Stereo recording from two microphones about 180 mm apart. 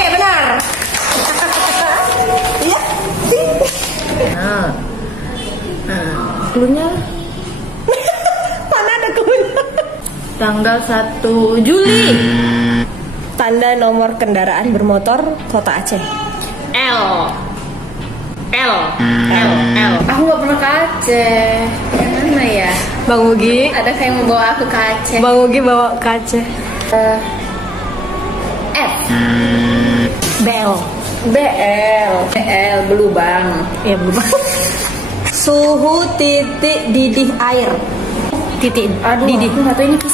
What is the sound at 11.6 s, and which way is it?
Music, 5° left (ahead or behind).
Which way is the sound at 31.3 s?
Centre (ahead or behind).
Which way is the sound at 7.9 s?
35° right (ahead or behind).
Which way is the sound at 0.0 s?
15° right (ahead or behind).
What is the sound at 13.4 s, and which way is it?
A woman's voice, 40° right (ahead or behind).